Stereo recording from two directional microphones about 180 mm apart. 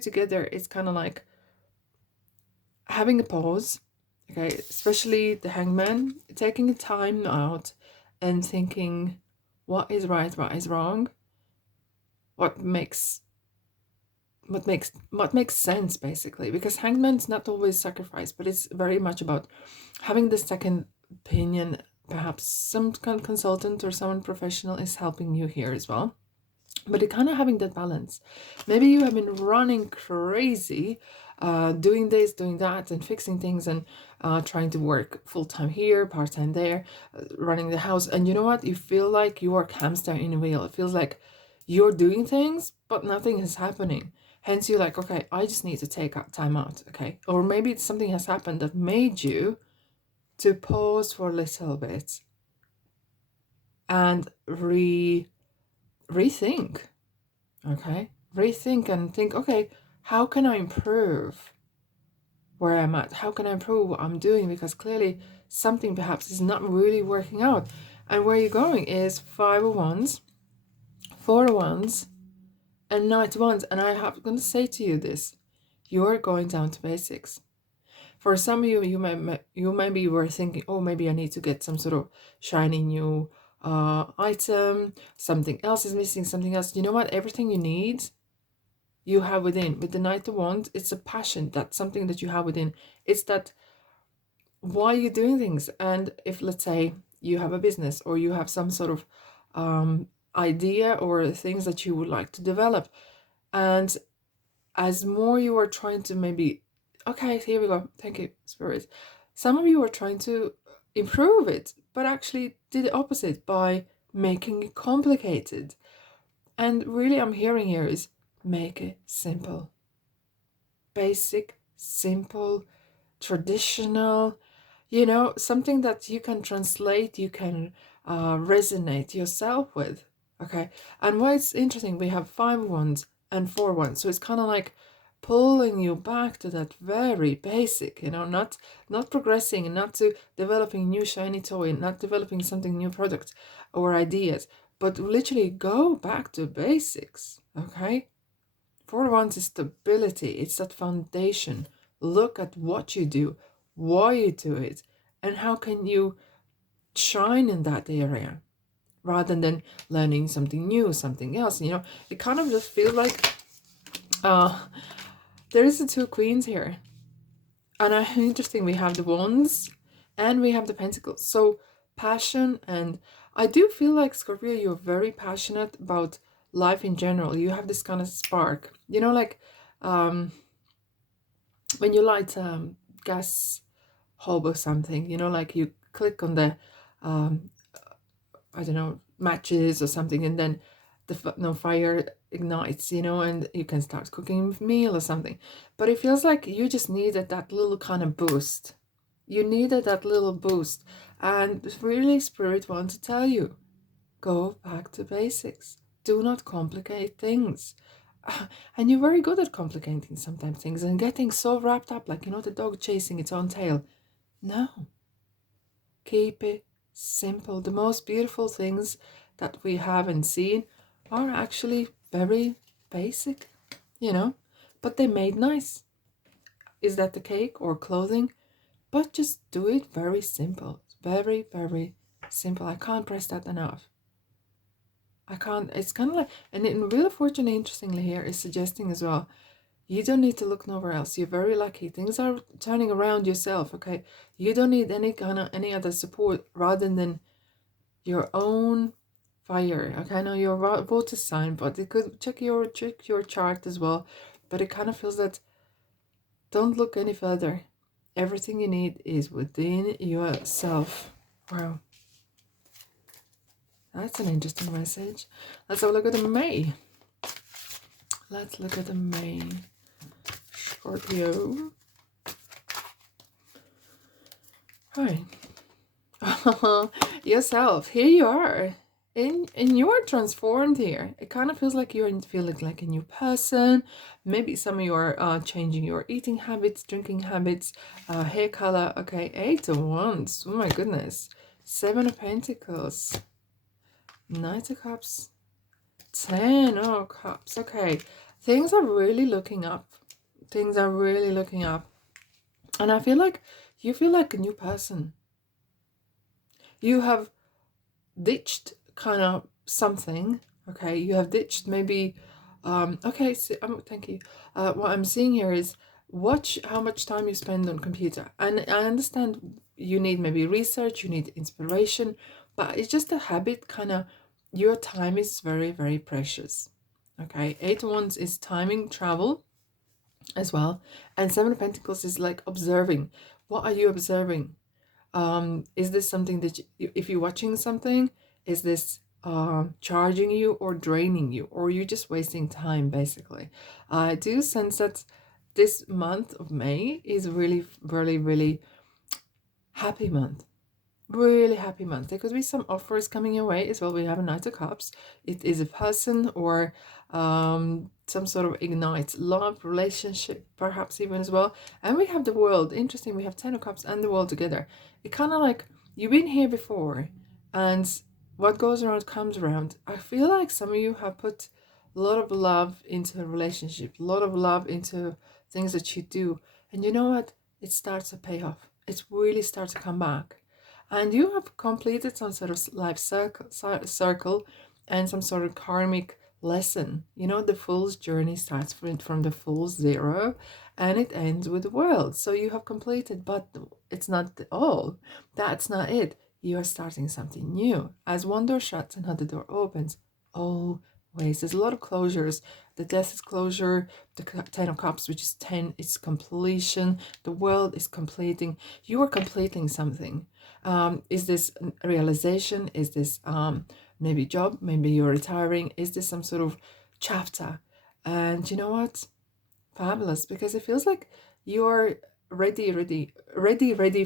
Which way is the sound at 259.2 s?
30° left (ahead or behind).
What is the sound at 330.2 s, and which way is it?
Speech, 30° left (ahead or behind).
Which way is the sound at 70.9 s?
30° left (ahead or behind).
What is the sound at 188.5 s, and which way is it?
Speech, 30° left (ahead or behind).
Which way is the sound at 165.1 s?
30° left (ahead or behind).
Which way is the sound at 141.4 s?
30° left (ahead or behind).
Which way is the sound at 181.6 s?
30° left (ahead or behind).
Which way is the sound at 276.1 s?
30° left (ahead or behind).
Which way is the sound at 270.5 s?
30° left (ahead or behind).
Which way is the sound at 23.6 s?
35° left (ahead or behind).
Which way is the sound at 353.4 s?
30° left (ahead or behind).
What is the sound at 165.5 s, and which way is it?
Speech, 30° left (ahead or behind).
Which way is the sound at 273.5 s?
20° left (ahead or behind).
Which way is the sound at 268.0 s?
30° left (ahead or behind).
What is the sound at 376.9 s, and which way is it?
Speech, 30° left (ahead or behind).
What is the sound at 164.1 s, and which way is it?
Speech, 30° left (ahead or behind).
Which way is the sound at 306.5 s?
30° left (ahead or behind).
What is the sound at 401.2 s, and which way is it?
Speech, 30° left (ahead or behind).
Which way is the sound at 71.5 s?
30° left (ahead or behind).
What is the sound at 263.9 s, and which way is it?
Speech, 30° left (ahead or behind).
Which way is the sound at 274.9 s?
25° left (ahead or behind).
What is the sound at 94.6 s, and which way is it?
Speech, 35° left (ahead or behind).